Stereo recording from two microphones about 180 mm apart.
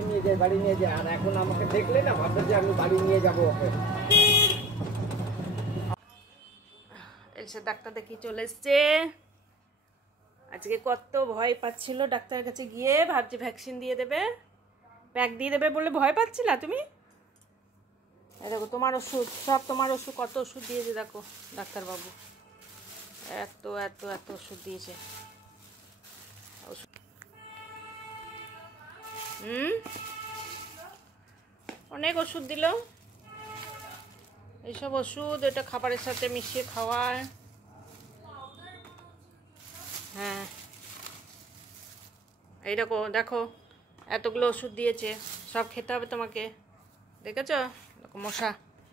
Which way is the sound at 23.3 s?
Centre (ahead or behind).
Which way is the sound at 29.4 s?
10° left (ahead or behind).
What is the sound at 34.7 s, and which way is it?
Speech, 5° left (ahead or behind).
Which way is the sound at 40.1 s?
Centre (ahead or behind).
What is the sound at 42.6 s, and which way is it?
Speech, 5° left (ahead or behind).